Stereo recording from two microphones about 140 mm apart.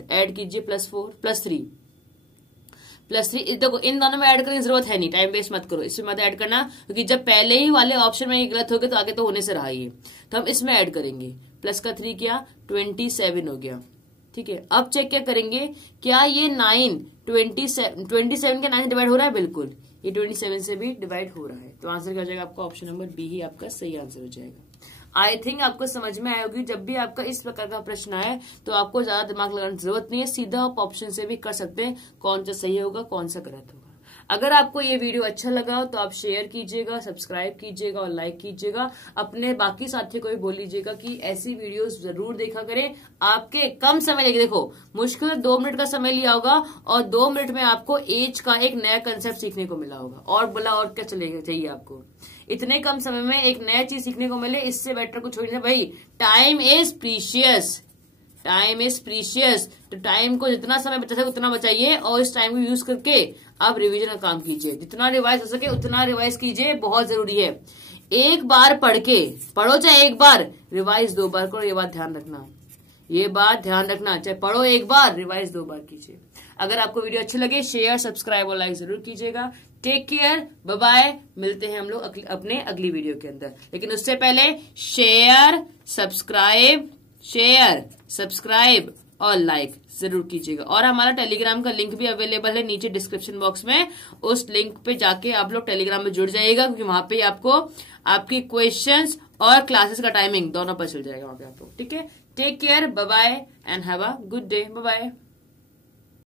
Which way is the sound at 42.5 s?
25° left (ahead or behind).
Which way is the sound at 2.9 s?
30° left (ahead or behind).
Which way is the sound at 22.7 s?
45° left (ahead or behind).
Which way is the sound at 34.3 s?
15° left (ahead or behind).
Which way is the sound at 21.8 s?
25° left (ahead or behind).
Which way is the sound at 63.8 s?
25° left (ahead or behind).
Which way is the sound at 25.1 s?
20° left (ahead or behind).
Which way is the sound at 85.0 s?
35° left (ahead or behind).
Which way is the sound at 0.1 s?
30° left (ahead or behind).